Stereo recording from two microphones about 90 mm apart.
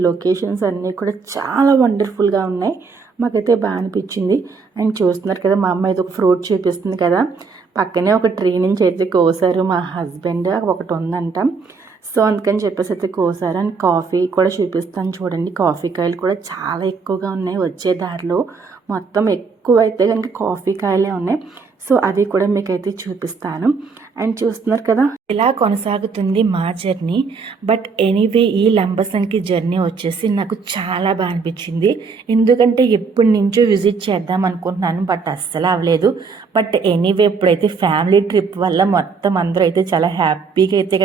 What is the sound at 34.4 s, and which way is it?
A woman's voice, 40° right (ahead or behind).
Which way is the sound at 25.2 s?
90° right.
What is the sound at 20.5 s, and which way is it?
A woman's voice, 30° right (ahead or behind).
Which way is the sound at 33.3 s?
45° right (ahead or behind).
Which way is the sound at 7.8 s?
40° right (ahead or behind).